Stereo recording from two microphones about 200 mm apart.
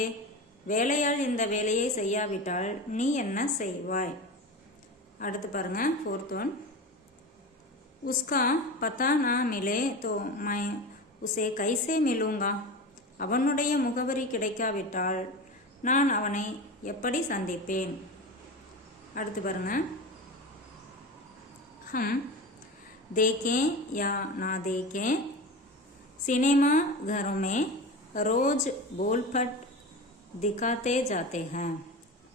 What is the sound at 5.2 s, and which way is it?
A woman's voice, 45° left (ahead or behind).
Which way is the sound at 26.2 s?
40° left (ahead or behind).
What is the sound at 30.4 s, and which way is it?
A woman's voice, 35° left (ahead or behind).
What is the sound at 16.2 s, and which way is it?
A woman's voice, 40° left (ahead or behind).